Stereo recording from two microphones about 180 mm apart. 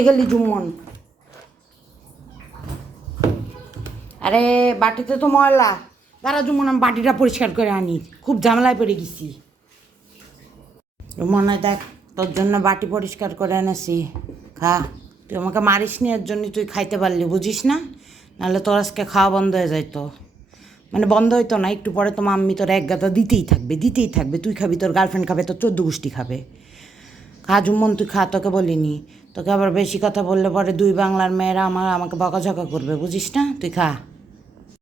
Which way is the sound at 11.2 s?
5° right (ahead or behind).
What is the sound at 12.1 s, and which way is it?
A woman's voice, 15° right (ahead or behind).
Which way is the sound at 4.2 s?
5° left (ahead or behind).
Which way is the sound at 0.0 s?
5° left (ahead or behind).